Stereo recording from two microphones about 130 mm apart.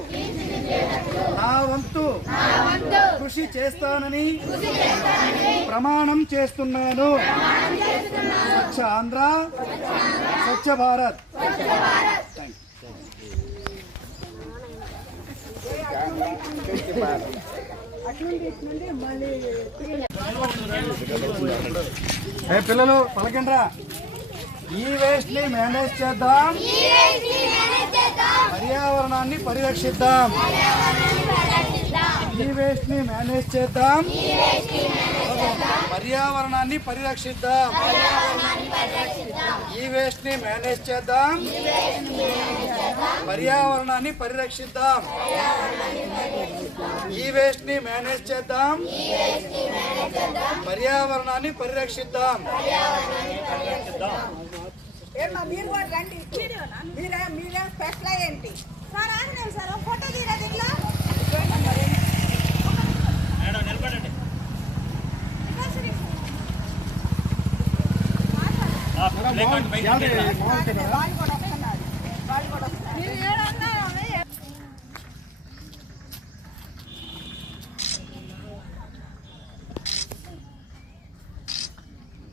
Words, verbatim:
నా వంతు కృషి చేస్తానని ప్రమాణం చేస్తున్నాను. స్వచ్ఛ ఆంధ్ర, స్వచ్ఛ భారత్. పిల్లలు పలకండ్రా. ఈ వేస్ట్ ని మేనేజ్ చేద్దాం, పర్యావరణాన్ని పరిరక్షిద్దాం. ఈ వేస్ట్ ని మేనేజ్ చేద్దాం, పర్యావరణాన్ని పరిరక్షిద్దాం. ఈ వేస్ట్ ని మేనేజ్ చేద్దాం, పర్యావరణాన్ని పరిరక్షిద్దాం. ఈ వేస్ట్ ని మేనేజ్ చేద్దాం, పర్యావరణాన్ని పరిరక్షిద్దాం. మీరు కూడా రండి. మీరే మీరే స్పెషల్ ఏంటి సార్? ఆగలేదు సార్, ఫోటో తీరా దీంట్లో నిలబడండి.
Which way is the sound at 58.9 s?
20° right (ahead or behind).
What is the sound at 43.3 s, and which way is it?
A man's voice, 10° left (ahead or behind).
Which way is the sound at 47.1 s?
Centre (ahead or behind).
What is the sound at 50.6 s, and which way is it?
Speech, centre (ahead or behind).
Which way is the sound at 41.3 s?
15° right (ahead or behind).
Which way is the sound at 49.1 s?
10° right (ahead or behind).